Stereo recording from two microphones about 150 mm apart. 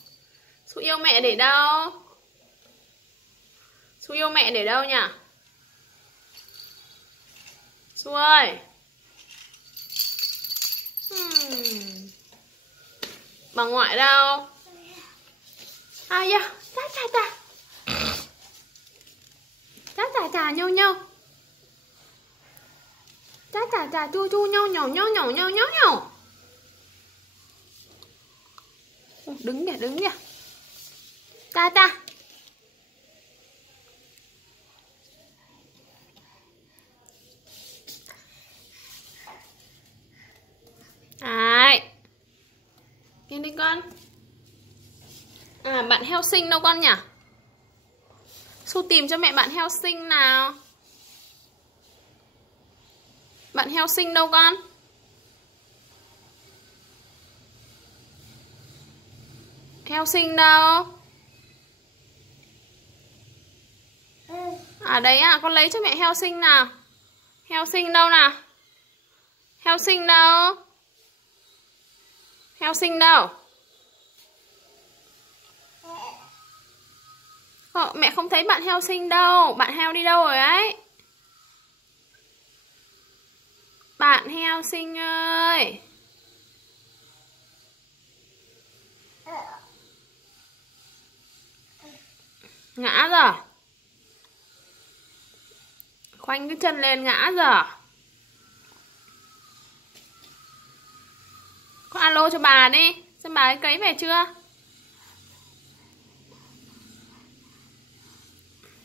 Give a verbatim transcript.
Su yêu mẹ để đâu? Su yêu mẹ để đâu nhỉ? Su ơi. hmm. Bà ngoại đâu? Ai da? Chà chà chà. Chà chà chà nhau nhau. Chà chà chà chu chu nhau nhau nhau nhau nhau nhau nhau. Đứng kìa, đứng kìa. Ta ta. Ai. Nhìn đi con. À, bạn heo xinh đâu con nhỉ? Su tìm cho mẹ bạn heo xinh nào. Bạn heo xinh đâu con? Heo xinh đâu? À đấy à, con lấy cho mẹ heo xinh nào. Heo xinh đâu nào? Heo xinh đâu? Heo xinh đâu? Ờ, mẹ không thấy bạn heo xinh đâu. Bạn heo đi đâu rồi ấy? Bạn heo xinh ơi. Ngã rồi. Khoanh cái chân lên ngã rồi. Con alo cho bà đi. Xem bà ấy cấy về chưa?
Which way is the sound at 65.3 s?
20° left (ahead or behind).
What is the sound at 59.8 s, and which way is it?
A woman's voice, 20° left (ahead or behind).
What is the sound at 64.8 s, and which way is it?
A woman's voice, 20° left (ahead or behind).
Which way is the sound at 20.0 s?
10° left (ahead or behind).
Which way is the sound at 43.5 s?
35° left (ahead or behind).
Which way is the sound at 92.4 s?
10° left (ahead or behind).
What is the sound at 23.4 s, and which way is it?
Speech, 15° left (ahead or behind).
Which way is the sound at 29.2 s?
5° left (ahead or behind).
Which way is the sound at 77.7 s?
15° left (ahead or behind).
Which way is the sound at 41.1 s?
10° left (ahead or behind).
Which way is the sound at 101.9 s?
10° left (ahead or behind).